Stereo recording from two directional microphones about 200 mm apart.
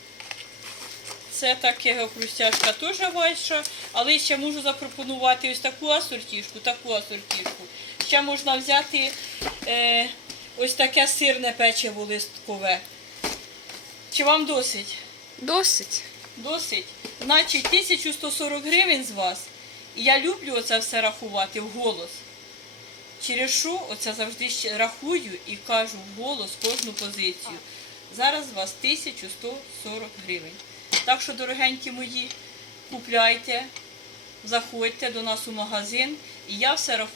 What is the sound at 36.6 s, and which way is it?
A woman's voice, 20° right (ahead or behind).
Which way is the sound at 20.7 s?
20° right (ahead or behind).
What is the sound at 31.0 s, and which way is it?
A woman's voice, 20° right (ahead or behind).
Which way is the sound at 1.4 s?
25° right (ahead or behind).